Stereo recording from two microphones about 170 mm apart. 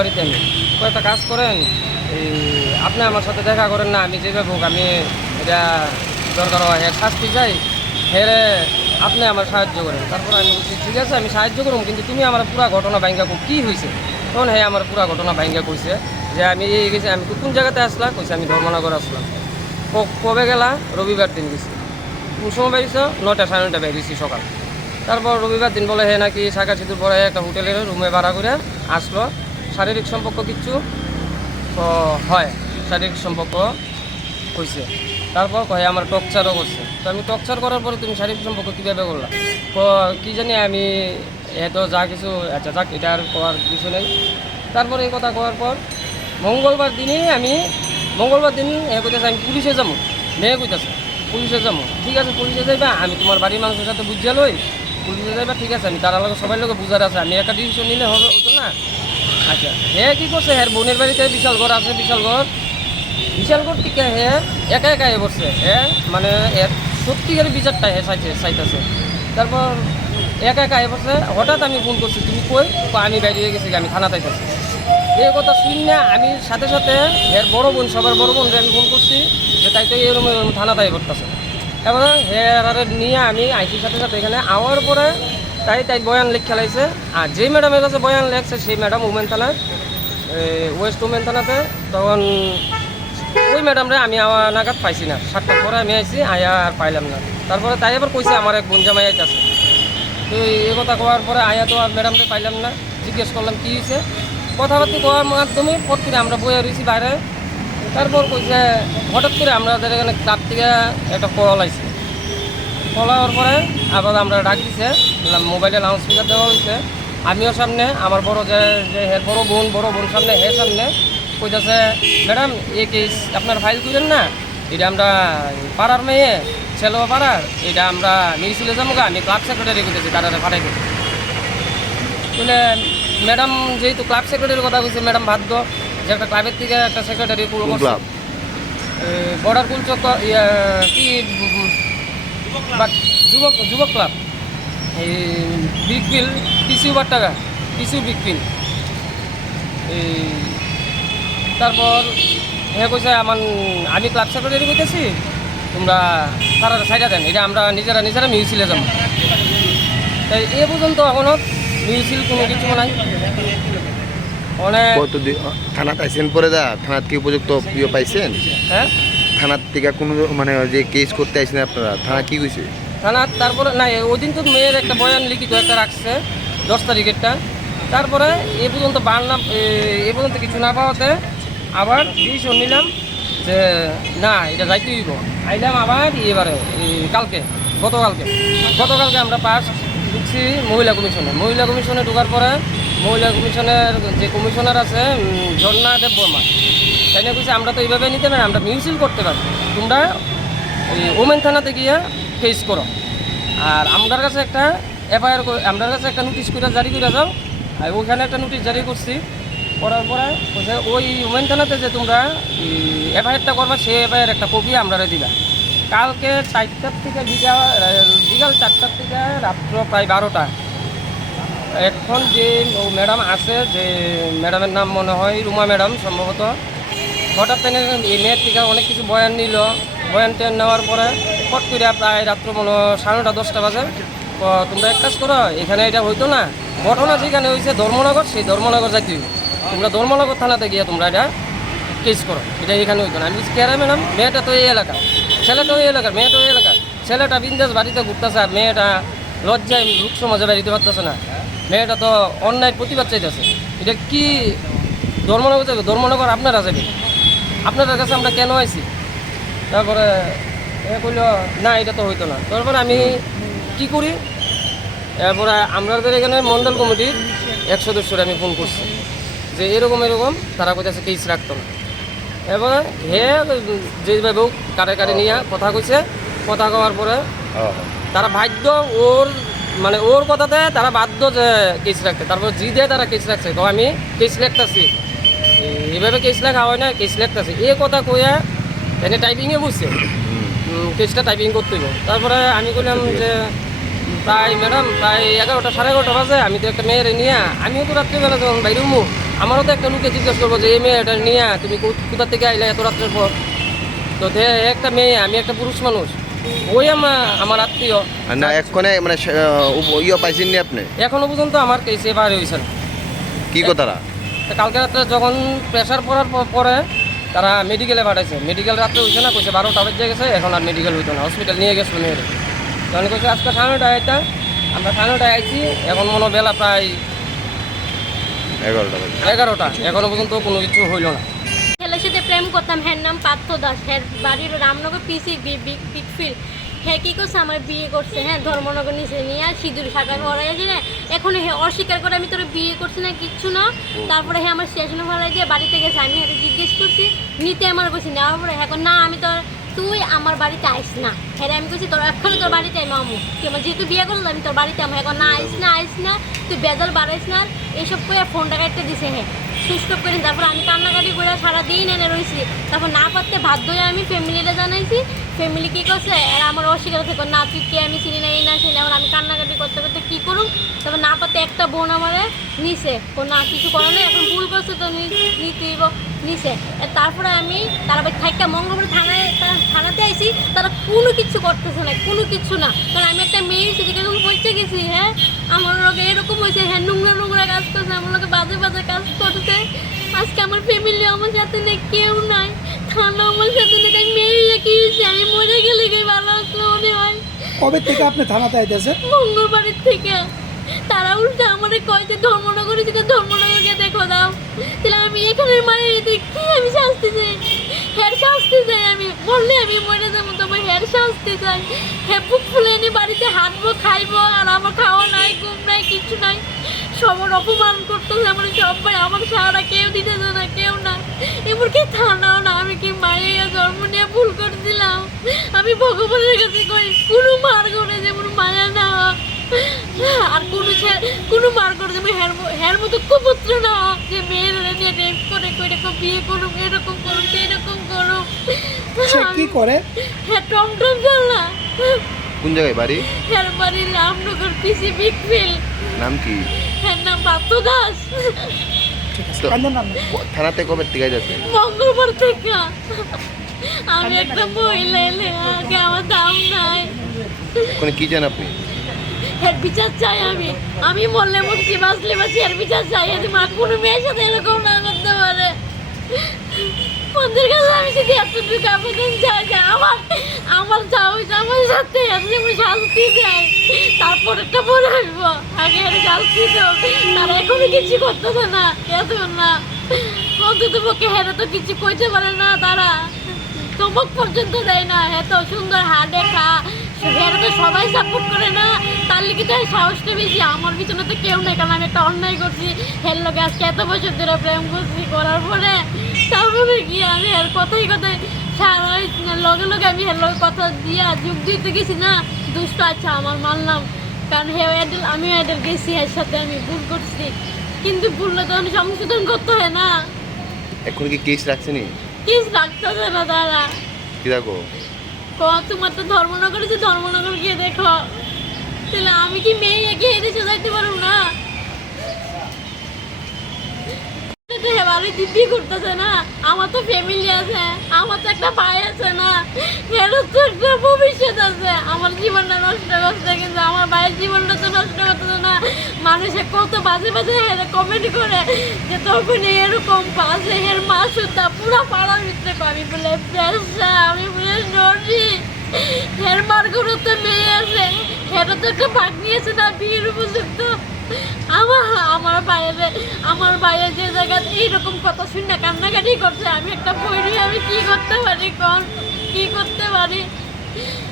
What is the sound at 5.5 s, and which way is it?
Speech, 25° left (ahead or behind).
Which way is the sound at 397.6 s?
40° right (ahead or behind).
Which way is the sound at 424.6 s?
30° left (ahead or behind).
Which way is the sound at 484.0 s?
35° left (ahead or behind).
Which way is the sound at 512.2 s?
35° left (ahead or behind).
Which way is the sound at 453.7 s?
35° left (ahead or behind).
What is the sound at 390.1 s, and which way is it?
Speech, 35° left (ahead or behind).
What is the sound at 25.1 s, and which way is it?
Speech, 5° left (ahead or behind).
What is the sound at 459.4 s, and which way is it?
A woman's voice, 40° left (ahead or behind).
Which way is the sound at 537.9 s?
35° left (ahead or behind).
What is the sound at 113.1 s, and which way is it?
Speech, 5° left (ahead or behind).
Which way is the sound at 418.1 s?
35° left (ahead or behind).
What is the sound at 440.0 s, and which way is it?
Speech, 35° left (ahead or behind).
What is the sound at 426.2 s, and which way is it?
Speech, 35° left (ahead or behind).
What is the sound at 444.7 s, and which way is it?
A woman's voice, 35° left (ahead or behind).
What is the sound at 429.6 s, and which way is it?
Speech, 30° left (ahead or behind).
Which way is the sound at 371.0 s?
35° left (ahead or behind).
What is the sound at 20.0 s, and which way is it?
Speech, 5° left (ahead or behind).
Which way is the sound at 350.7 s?
35° left (ahead or behind).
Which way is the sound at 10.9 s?
30° left (ahead or behind).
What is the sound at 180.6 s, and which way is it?
Speech, 5° right (ahead or behind).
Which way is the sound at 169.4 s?
5° right (ahead or behind).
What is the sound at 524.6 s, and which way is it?
Speech, 40° left (ahead or behind).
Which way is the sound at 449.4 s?
Centre (ahead or behind).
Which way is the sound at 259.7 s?
5° left (ahead or behind).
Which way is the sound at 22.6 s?
5° left (ahead or behind).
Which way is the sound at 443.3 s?
35° left (ahead or behind).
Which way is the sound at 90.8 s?
5° left (ahead or behind).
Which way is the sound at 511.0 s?
Centre (ahead or behind).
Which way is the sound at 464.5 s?
35° left (ahead or behind).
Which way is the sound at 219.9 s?
Centre (ahead or behind).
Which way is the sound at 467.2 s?
35° left (ahead or behind).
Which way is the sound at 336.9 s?
40° left (ahead or behind).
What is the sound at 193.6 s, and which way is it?
Speech, centre (ahead or behind).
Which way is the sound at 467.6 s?
35° left (ahead or behind).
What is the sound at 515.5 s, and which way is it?
Speech, 35° left (ahead or behind).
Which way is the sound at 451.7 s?
40° left (ahead or behind).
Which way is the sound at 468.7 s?
30° left (ahead or behind).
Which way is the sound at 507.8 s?
35° left (ahead or behind).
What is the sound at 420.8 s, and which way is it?
Vehicle, 35° left (ahead or behind).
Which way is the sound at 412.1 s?
30° left (ahead or behind).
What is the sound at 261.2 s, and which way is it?
Speech, centre (ahead or behind).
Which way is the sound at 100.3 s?
Centre (ahead or behind).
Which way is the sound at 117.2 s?
Centre (ahead or behind).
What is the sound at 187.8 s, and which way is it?
Speech, 5° left (ahead or behind).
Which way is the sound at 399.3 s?
30° left (ahead or behind).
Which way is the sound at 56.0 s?
Centre (ahead or behind).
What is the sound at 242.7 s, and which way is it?
Speech, centre (ahead or behind).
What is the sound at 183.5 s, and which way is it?
Speech, 5° right (ahead or behind).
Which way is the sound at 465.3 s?
35° left (ahead or behind).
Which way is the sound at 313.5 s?
5° left (ahead or behind).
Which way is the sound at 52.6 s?
Centre (ahead or behind).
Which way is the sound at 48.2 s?
5° left (ahead or behind).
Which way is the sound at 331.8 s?
35° left (ahead or behind).